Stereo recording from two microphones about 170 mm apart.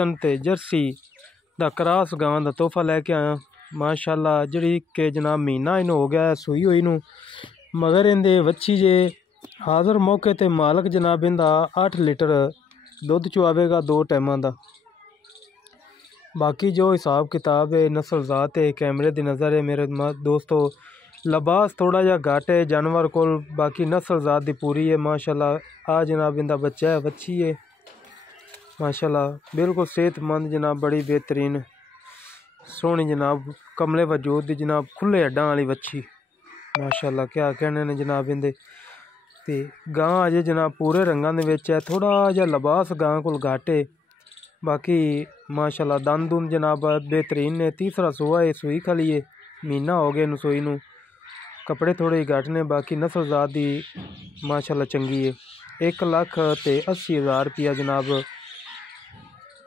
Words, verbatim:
ते जर्सी दा क्रॉस गां दा तोहफा लैके आया माशाल्लाह जी कि जनाब महीना इन हो गया सूई हुई नू मगर इंदे वच्छी जे हाज़र मौके ते मालक जनाब इंदा अठ लीटर दुध चुआवेगा दो टाइमां दा। बाकी जो हिसाब किताब है नस्ल ज़ात है कैमरे की नज़र है मेरे दोस्तों लिबास थोड़ा जा घट है जानवर को बाकी नस्ल ज़ात की पूरी है माशाल्लाह। आ जनाब इंदा बच्चा है वच्छी है माशाल्लाह बिल्कुल सेहतमंद जनाब बड़ी बेहतरीन सोहनी जनाब कमले वजूद दी जनाब खुले हड्डां वाली वच्छी माशाल्लाह क्या कहने ने जनाब इंदे ते गां अजे जनाब पूरे रंगां दे विच है थोड़ा जा लिबास गां कोल घट है बाकी माशाल्लाह दंद दुंद जनाब बेहतरीन ने तीसरा सूआ है सूई खाली है महीना हो गया सूई नू कपड़े थोड़े घट ने बाकी नस्ल ज़ात दी माशाल्लाह चंगी है। एक लख ते अस्सी हज़ार रुपया जनाब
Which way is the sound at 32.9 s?
10° left (ahead or behind).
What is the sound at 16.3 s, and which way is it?
Speech, 25° left (ahead or behind).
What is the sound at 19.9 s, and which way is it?
Speech, 5° left (ahead or behind).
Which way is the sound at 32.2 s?
15° left (ahead or behind).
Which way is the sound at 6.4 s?
25° left (ahead or behind).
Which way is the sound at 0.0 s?
5° left (ahead or behind).